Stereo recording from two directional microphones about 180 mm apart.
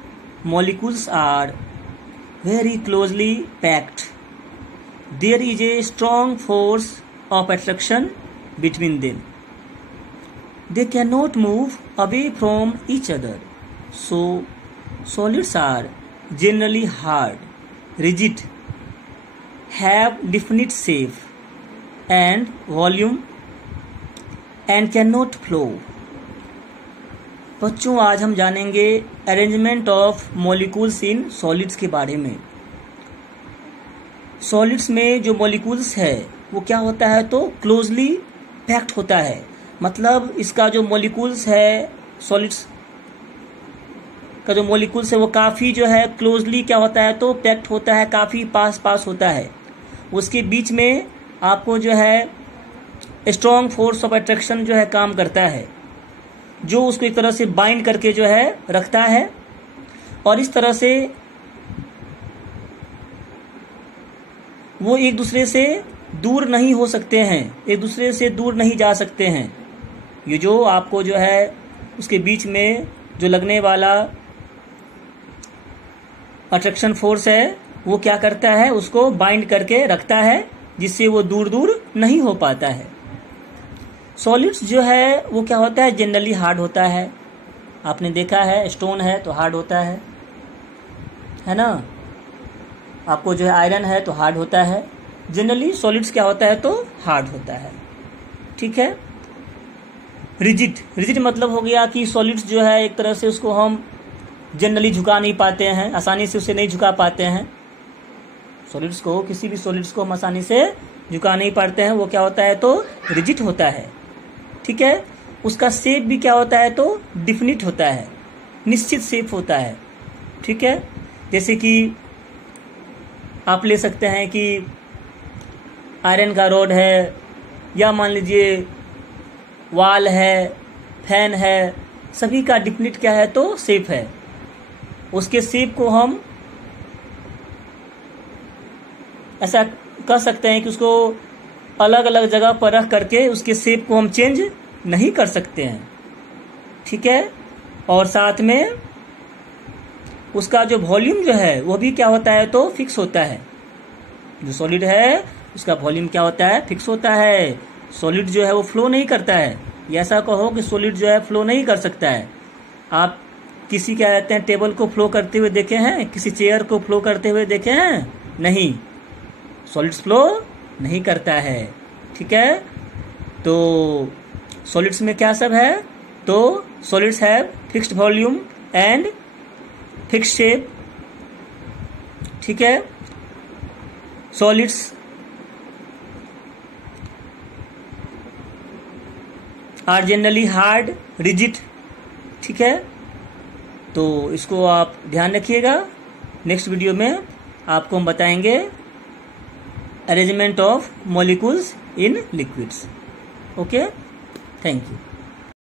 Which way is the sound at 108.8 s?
15° right (ahead or behind).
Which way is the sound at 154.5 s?
15° right (ahead or behind).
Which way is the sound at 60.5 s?
20° right (ahead or behind).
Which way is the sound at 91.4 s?
20° right (ahead or behind).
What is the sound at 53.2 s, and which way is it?
Speech, 15° right (ahead or behind).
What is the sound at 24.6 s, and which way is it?
Speech, 20° right (ahead or behind).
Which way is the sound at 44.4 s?
20° right (ahead or behind).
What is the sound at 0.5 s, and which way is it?
Speech, 20° right (ahead or behind).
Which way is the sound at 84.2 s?
15° right (ahead or behind).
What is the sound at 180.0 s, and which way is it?
Speech, 10° right (ahead or behind).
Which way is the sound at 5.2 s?
20° right (ahead or behind).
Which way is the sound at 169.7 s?
15° right (ahead or behind).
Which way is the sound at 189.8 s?
15° right (ahead or behind).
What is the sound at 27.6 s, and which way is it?
Speech, 20° right (ahead or behind).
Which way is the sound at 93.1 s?
20° right (ahead or behind).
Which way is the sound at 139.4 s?
10° right (ahead or behind).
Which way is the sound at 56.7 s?
15° right (ahead or behind).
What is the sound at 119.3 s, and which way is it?
A woman's voice, 10° right (ahead or behind).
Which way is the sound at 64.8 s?
15° right (ahead or behind).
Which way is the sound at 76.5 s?
20° right (ahead or behind).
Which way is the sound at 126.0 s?
15° right (ahead or behind).